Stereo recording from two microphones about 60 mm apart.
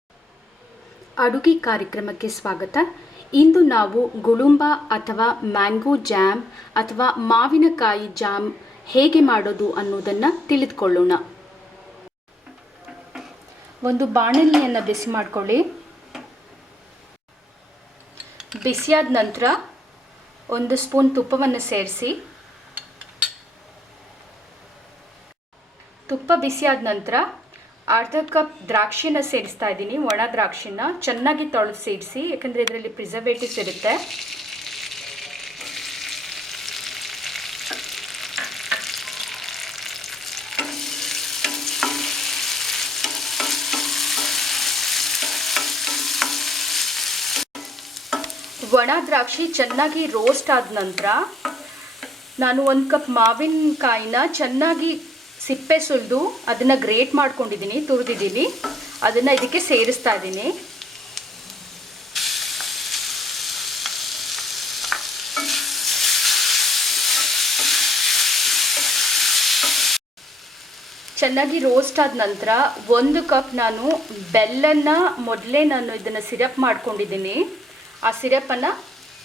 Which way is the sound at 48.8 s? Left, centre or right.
Right.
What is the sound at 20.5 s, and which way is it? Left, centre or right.
A woman's voice, right.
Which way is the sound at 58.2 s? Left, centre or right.
Right.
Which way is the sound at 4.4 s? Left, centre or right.
Left.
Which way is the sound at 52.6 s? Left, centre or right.
Right.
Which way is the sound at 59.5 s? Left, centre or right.
Right.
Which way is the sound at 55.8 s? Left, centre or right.
Right.